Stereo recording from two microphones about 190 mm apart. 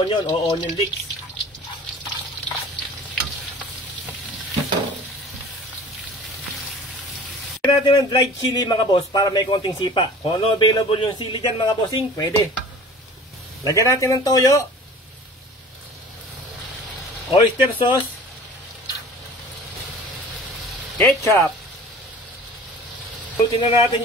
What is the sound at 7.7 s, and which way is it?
Speech, 20° left (ahead or behind).